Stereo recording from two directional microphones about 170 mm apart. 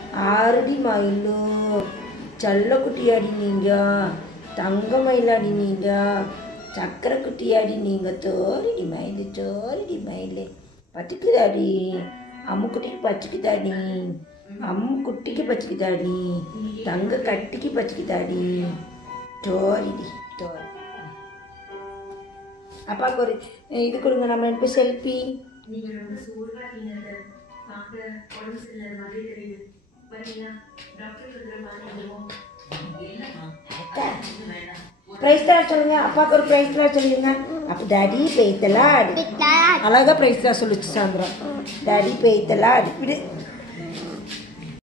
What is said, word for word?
ஆறுடி மயிலு செல்ல குட்டியாடி நீங்கள், தங்க மயிலாடி நீங்கள், சக்கரை குட்டியாடி நீங்கள், தோரடி மயில் தோரடி மயில் பச்சுக்குதாடி, அம்முக்குட்டிக்கு பச்சுக்குதாடி, அம்மு குட்டிக்கு பச்சுக்குதாடி, தங்க கட்டிக்கு பச்சுக்குதாடி, தோரிடி தோரி. அப்பாவுக்கு ஒரு இது கொடுங்க, நம்ம இப்போ செல்ஃபி. பிரைஸ் தரா சொல்லுங்க, அப்பாவுக்கு ஒரு பிரைஸ் தரா சொல்லுங்க. அப்போ டாடி பெய்த்தலாம் அழகா பிரைஸ் தரா சொல்லிச்சு சாயந்தரம். டாடி பெய்த்தலாம் விடு.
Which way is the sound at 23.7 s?
25° left (ahead or behind).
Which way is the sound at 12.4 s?
20° left (ahead or behind).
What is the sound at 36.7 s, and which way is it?
A woman's voice, 25° left (ahead or behind).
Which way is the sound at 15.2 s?
20° left (ahead or behind).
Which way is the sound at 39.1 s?
15° right (ahead or behind).